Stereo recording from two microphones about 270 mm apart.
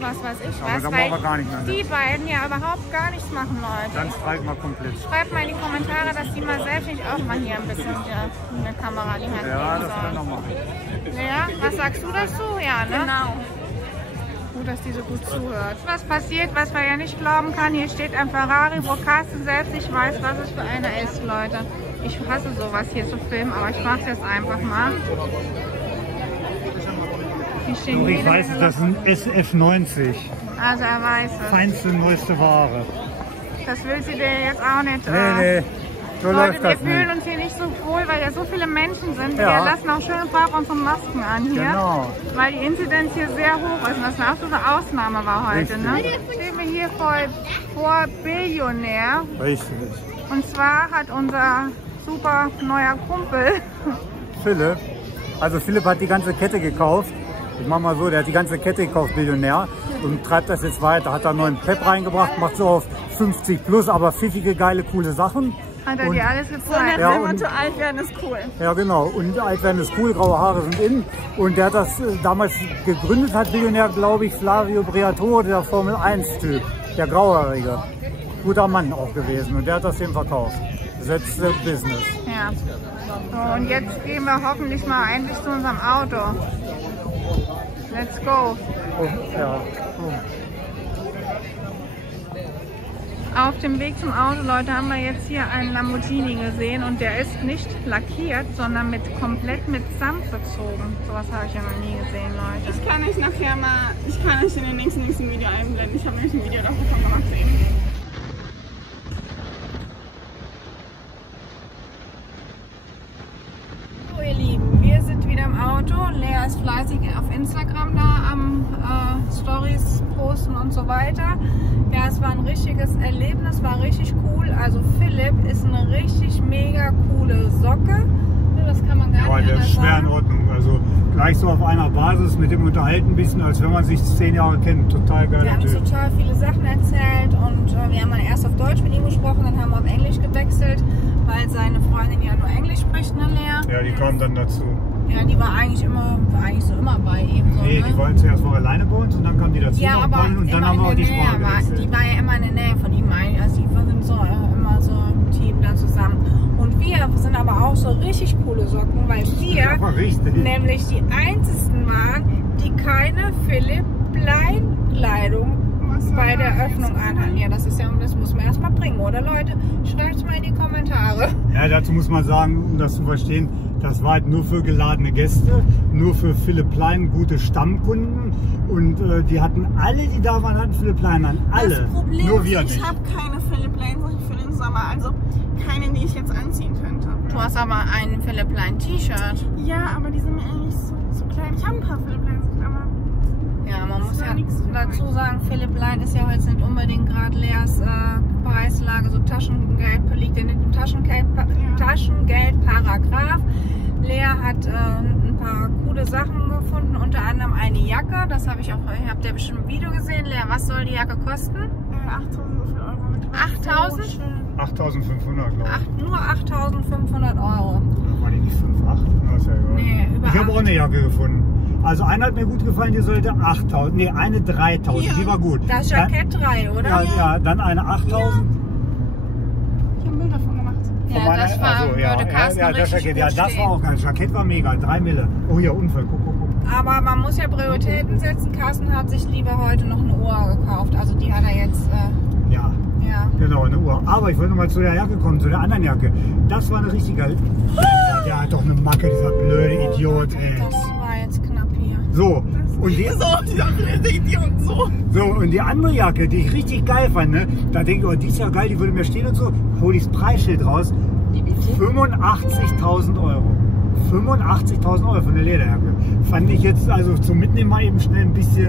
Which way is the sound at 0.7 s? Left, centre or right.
Centre.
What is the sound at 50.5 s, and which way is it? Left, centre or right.
Speech, centre.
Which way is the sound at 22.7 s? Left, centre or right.
Centre.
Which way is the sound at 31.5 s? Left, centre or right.
Right.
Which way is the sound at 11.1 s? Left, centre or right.
Centre.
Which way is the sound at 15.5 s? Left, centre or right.
Centre.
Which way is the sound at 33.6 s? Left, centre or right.
Centre.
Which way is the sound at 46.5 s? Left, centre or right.
Centre.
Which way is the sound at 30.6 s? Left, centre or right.
Centre.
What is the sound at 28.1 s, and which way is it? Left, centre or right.
A man's voice, right.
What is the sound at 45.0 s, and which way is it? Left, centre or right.
Speech, centre.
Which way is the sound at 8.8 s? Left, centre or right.
Centre.